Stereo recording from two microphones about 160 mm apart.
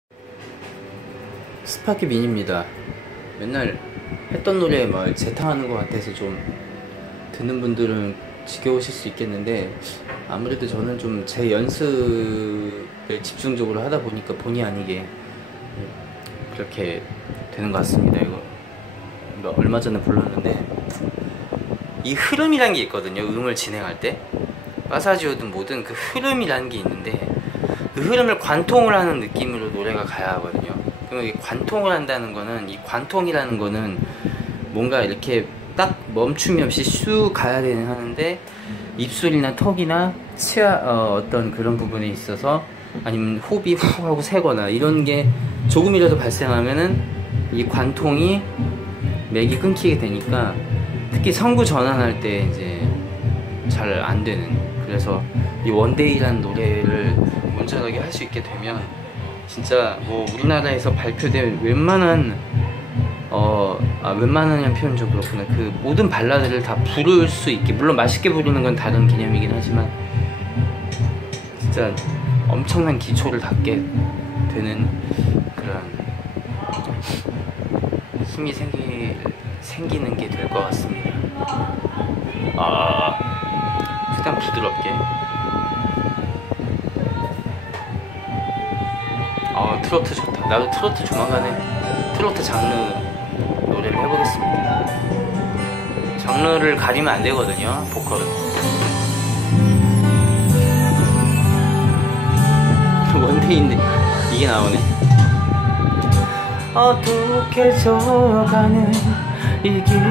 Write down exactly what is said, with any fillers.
스파키 민입니다. 맨날 했던 노래 막 재탕하는 것 같아서 좀 듣는 분들은 지겨우실 수 있겠는데, 아무래도 저는 좀 제 연습을 집중적으로 하다 보니까 본의 아니게 그렇게 되는 것 같습니다. 이거 얼마 전에 불렀는데, 이 흐름이란 게 있거든요. 음을 진행할 때 파사지오든 뭐든 그 흐름이라는 게 있는데, 그 흐름을 관통을 하는 느낌으로 노래가 가야 하거든요. 그러면 이 관통을 한다는 거는, 이 관통이라는 거는 뭔가 이렇게 딱 멈춤이 없이 쑥 가야 되는 하는데, 입술이나 턱이나 치아 어, 어떤 그런 부분에 있어서, 아니면 호흡이 훅 하고 새거나 이런 게 조금이라도 발생하면은 이 관통이 맥이 끊기게 되니까, 특히 성구 전환할 때 이제 잘 안 되는, 그래서 이 원데이라는 노래를 온전하게 할 수 있게 되면 진짜 뭐 우리나라에서 발표된 웬만한 어, 아, 웬만한 표현 좀 그렇구나. 그 모든 발라드를 다 부를 수 있게, 물론 맛있게 부르는 건 다른 개념이긴 하지만 진짜 엄청난 기초를 닦게 되는 그런 힘이 생기, 생기는 게 될 것 같습니다. 아, 최대한 부드럽게. 아, 트로트 좋다. 나도 트로트 조만간에 트로트 장르 노래를 해보겠습니다. 장르를 가리면 안 되거든요, 보컬은. 원데이인데 이게 나오네. 어둑해져가는 이 길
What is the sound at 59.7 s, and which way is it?
A man's voice, 5° right (ahead or behind).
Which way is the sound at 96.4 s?
10° right (ahead or behind).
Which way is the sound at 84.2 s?
5° right (ahead or behind).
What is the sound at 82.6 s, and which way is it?
Speech, 5° left (ahead or behind).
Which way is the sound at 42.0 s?
5° left (ahead or behind).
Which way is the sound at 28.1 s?
5° right (ahead or behind).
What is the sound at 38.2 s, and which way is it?
Speech, 5° right (ahead or behind).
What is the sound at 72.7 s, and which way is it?
Speech, centre (ahead or behind).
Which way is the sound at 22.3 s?
Centre (ahead or behind).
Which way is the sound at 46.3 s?
10° right (ahead or behind).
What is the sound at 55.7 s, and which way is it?
A man's voice, 10° right (ahead or behind).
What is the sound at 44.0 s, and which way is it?
A man's voice, 5° right (ahead or behind).